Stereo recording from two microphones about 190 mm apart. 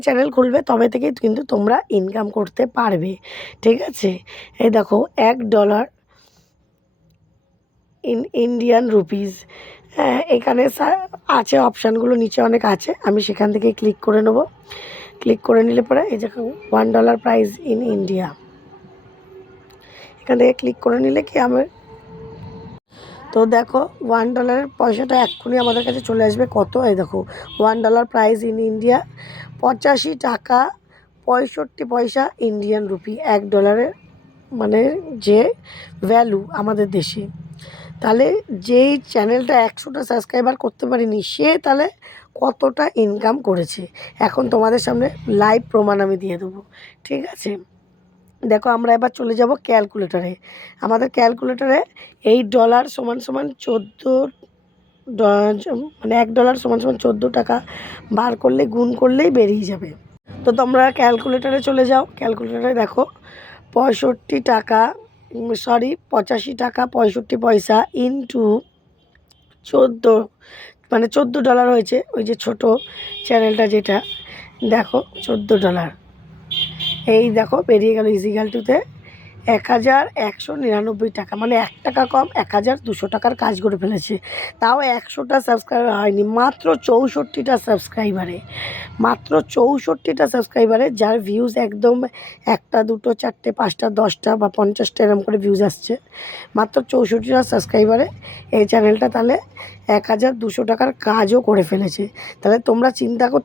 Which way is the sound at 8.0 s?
5° left (ahead or behind).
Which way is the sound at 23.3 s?
20° left (ahead or behind).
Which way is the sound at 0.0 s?
Centre (ahead or behind).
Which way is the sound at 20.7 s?
15° left (ahead or behind).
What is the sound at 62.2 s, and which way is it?
Speech, 10° left (ahead or behind).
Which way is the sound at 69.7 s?
5° left (ahead or behind).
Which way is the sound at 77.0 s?
10° left (ahead or behind).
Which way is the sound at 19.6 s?
10° left (ahead or behind).